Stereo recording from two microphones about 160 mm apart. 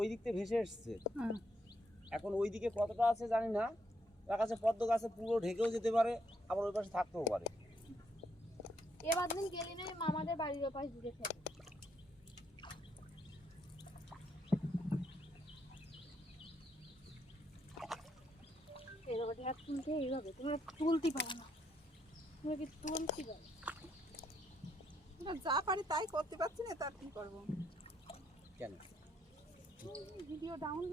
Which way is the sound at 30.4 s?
25° right (ahead or behind).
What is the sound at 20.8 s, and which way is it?
Speech, 35° left (ahead or behind).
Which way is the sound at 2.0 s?
Centre (ahead or behind).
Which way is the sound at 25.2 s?
30° right (ahead or behind).